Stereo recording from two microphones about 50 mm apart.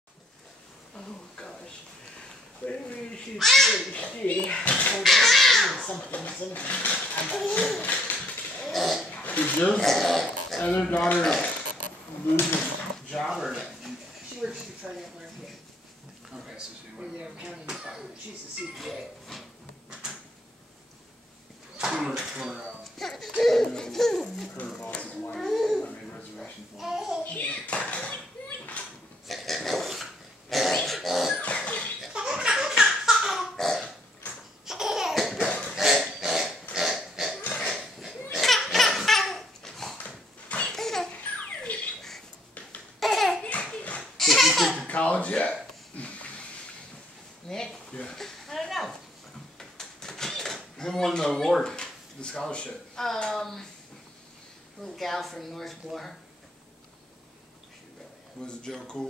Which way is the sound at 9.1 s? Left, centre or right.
Left.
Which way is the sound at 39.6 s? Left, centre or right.
Centre.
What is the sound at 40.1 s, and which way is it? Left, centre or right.
Horse, left.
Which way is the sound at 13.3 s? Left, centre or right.
Centre.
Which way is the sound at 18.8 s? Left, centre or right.
Centre.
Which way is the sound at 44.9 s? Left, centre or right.
Left.